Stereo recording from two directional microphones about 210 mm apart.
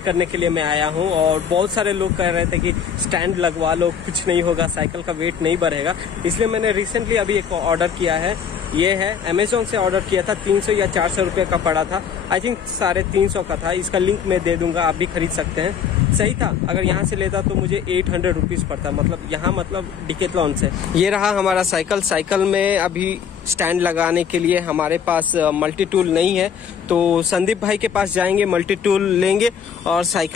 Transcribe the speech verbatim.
करने के लिए मैं आया हूं और बहुत सारे लोग कह रहे थे कि स्टैंड लगवा लो, कुछ नहीं होगा, साइकिल का वेट नहीं बढ़ेगा। इसलिए मैंने रिसेंटली अभी एक ऑर्डर किया है। ये है अमेजोन से ऑर्डर किया था, तीन सौ या चार सौ रुपये का पड़ा था, आई थिंक साढ़े तीन सौ का था। इसका लिंक मैं दे दूंगा, आप भी खरीद सकते हैं। सही था, अगर यहाँ से लेता तो मुझे एट हंड्रेड रुपीज पड़ता, मतलब यहाँ मतलब डिकेथलॉन से। ये रहा हमारा साइकिल। साइकिल में अभी स्टैंड लगाने के लिए हमारे पास मल्टी टूल नहीं है, तो संदीप भाई के पास जाएंगे, मल्टी टूल लेंगे और साइकिल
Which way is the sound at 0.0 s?
25° right (ahead or behind).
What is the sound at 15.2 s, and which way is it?
Speech, 25° right (ahead or behind).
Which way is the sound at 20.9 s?
Centre (ahead or behind).